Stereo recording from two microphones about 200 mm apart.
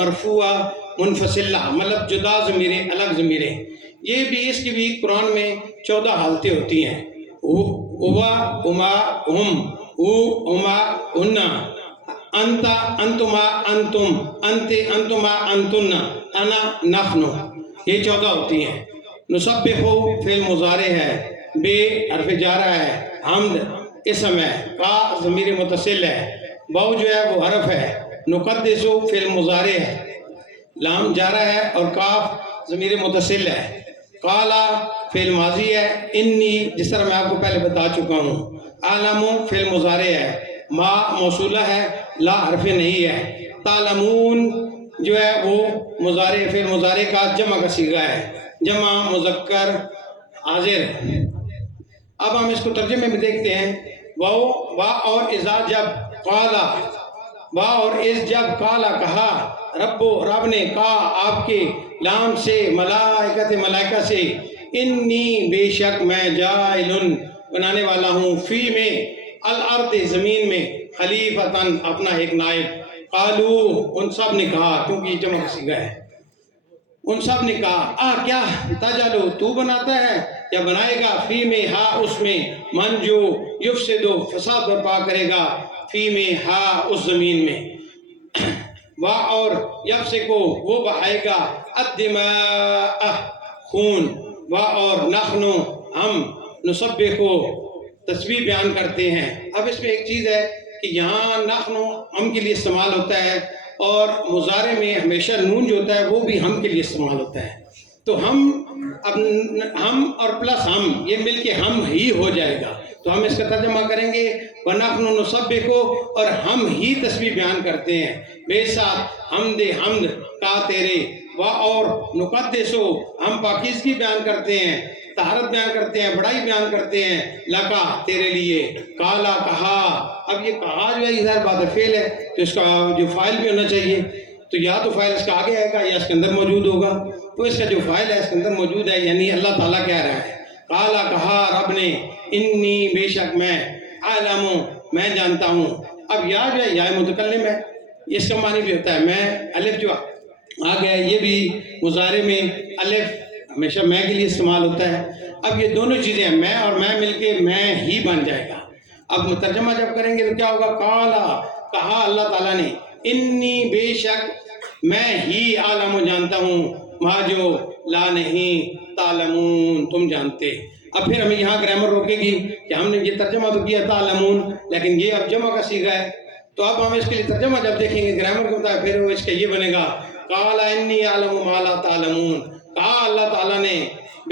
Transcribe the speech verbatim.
मरफूआ मुनफसिला, मतलब जुदा ज़मीरे, अलग ज़मीरे। ये भी इसकी भी कुरान में चौदह हालतें होती हैं। उवा, उमा, उम, उ, उमा, उन्ना, अंता, अंतुमा, अंतुम, अंते, अंतुमा, अंतुन्ना, अना, नखनो, ये चौदह होती हैं। नुसब्बिहु फिल मुज़ारे है, बे हर्फ़ जारा है, हम्द इसम है, का ज़मीर मुतसिल है, बाउ जो है वो हरफ है, नुक़द्दिसु फिल मुज़ारे है, लाम जारा है और काफ ज़मीर मुतसिल है, काला फिल माजी है, इन्नी जिस तरह मैं आपको पहले बता चुका हूँ, आलमु फिल मुज़ारे है, मा मौसूला है, ला हरफ नहीं है, तालमून जो है वो मुज़ारे फिल मुज़ारे का जमा का सीगा है, जमा मुज़क्कर हाजिर। अब हम इसको तर्जुमे में देखते हैं। वाओ वा और इज़ा जब काला, वा और इज़ जब काला कहा, रब्बो रब ने कहा आपके, लाम से मलाइकत मलाइका से, इन्नी बेशक मैं जाइलुन बनाने वाला हूँ, फी में अल अर्द ज़मीन में, खलीफतन अपना एक नायब। कालू उन सब ने कहा, क्योंकि जमा सीगा है, उन सब ने कहा आ क्या तजालू तू बनाता है या बनाएगा, फी में हा उसमें, मन जो युफ्सिदु फसाद बर्पा करेगा, फी में हा उस ज़मीन में, वाह और यब से को वो बहाएगा, अद्दिमा खून, वाह और नखनो हम, नुसब्बिह को तस्बीह बयान करते हैं। अब इसमें एक चीज़ है कि यहाँ नखनो हम के लिए इस्तेमाल होता है और मुज़ारे में हमेशा नून जो होता है वो भी हम के लिए इस्तेमाल होता है। तो हम अब हम और प्लस हम ये मिलके हम ही हो जाएगा। तो हम इसका तर्जुमा करेंगे व नखनु नुसब्बिह को, और हम ही तस्बीह बयान करते हैं, बेसाथ हमदे हमद का तेरे, व और नुक़द्दिसु हम पाकीज़गी बयान करते हैं, तहारत बयान करते हैं, बड़ाई बयान करते हैं, लका तेरे लिए, काला कहा। अब ये कहा जो है इधर बात फेल है, तो इसका जो फ़ाइल भी होना चाहिए, तो या तो फ़ाइल इसका आगे आएगा या इसके अंदर मौजूद होगा। तो इसका जो फ़ाइल है इसके अंदर मौजूद है, यानी अल्लाह ताला कह रहा है, काला कहा रब ने, इन्नी बेशक मैं, आलमु मैं जानता हूँ। अब या जो है या मुतकल्लिम है, इसका मानी भी होता है मैं, अलिफ जो आ गया ये भी मुज़ारे में अलिफ हमेशा मैं के लिए इस्तेमाल होता है। अब ये दोनों चीज़ें हैं, मैं और मैं मिलके मैं ही बन जाएगा। अब तर्जुमा जब करेंगे तो क्या होगा, काला कहा अल्लाह ताला ने, इन्नी बेशक मैं ही आलम जानता हूँ, माँ जो ला नहीं तालमून तुम जानते। अब फिर हमें यहाँ ग्रामर रोकेगी कि हमने ये तर्जुमा तो किया तालमून, लेकिन ये अब जमा का सीगा है। तो अब हम इसके लिए तर्जुमा जब देखेंगे ग्रामर को होता है, फिर वो इसका ये बनेगा, काला इन्नी आलम मा ला तालमून, कहा अल्लाह ताला ने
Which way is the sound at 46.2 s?
30° left (ahead or behind).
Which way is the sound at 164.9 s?
30° left (ahead or behind).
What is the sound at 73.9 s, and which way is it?
A man's voice, 30° left (ahead or behind).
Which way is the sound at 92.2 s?
30° left (ahead or behind).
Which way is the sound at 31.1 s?
30° left (ahead or behind).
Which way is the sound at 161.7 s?
30° left (ahead or behind).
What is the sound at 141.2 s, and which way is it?
A man's voice, 30° left (ahead or behind).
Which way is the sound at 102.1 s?
30° left (ahead or behind).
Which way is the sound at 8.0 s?
30° left (ahead or behind).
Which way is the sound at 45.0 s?
30° left (ahead or behind).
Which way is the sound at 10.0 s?
30° left (ahead or behind).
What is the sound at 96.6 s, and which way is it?
A man's voice, 30° left (ahead or behind).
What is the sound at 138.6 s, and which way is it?
A man's voice, 30° left (ahead or behind).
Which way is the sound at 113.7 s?
30° left (ahead or behind).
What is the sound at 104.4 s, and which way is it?
A man's voice, 30° left (ahead or behind).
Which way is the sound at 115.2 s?
30° left (ahead or behind).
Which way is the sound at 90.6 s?
30° left (ahead or behind).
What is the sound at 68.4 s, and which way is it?
A man's voice, 30° left (ahead or behind).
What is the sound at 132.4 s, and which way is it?
A man's voice, 30° left (ahead or behind).